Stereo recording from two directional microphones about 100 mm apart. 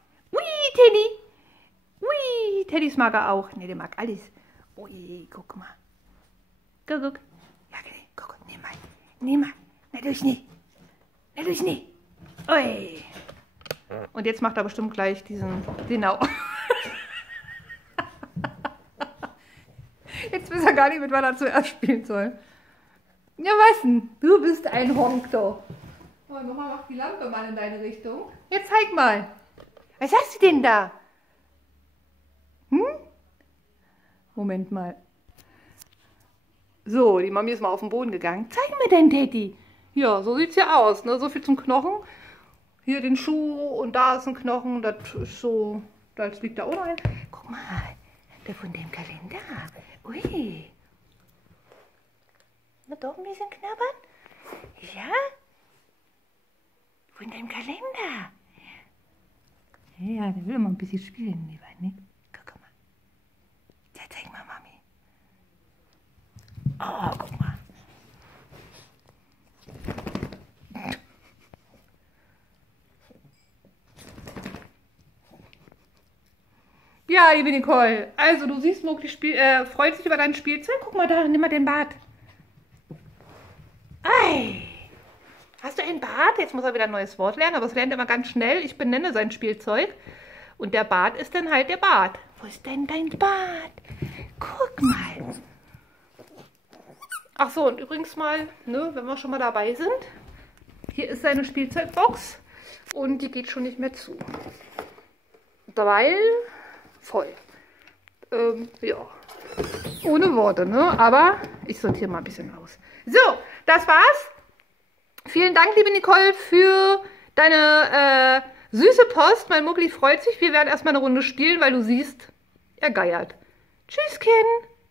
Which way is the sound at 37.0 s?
25° right (ahead or behind).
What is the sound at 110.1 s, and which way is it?
Speech, 35° right (ahead or behind).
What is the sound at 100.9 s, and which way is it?
A woman's voice, 20° right (ahead or behind).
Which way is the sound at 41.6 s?
35° right (ahead or behind).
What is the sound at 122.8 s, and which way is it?
Speech, 40° right (ahead or behind).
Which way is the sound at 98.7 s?
45° right (ahead or behind).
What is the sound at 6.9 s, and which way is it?
Speech, 15° right (ahead or behind).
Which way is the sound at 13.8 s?
5° right (ahead or behind).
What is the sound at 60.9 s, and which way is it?
Speech, 35° right (ahead or behind).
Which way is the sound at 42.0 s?
30° right (ahead or behind).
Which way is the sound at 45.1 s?
40° right (ahead or behind).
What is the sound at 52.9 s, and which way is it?
Speech, 20° right (ahead or behind).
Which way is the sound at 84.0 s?
30° right (ahead or behind).